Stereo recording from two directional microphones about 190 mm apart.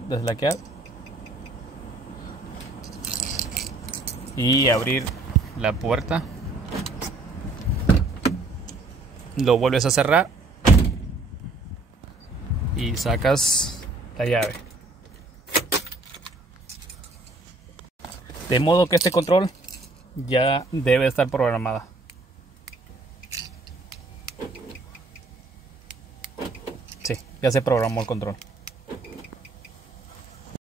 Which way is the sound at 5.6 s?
5° right (ahead or behind).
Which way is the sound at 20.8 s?
5° left (ahead or behind).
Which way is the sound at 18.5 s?
20° left (ahead or behind).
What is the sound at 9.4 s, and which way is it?
Speech, centre (ahead or behind).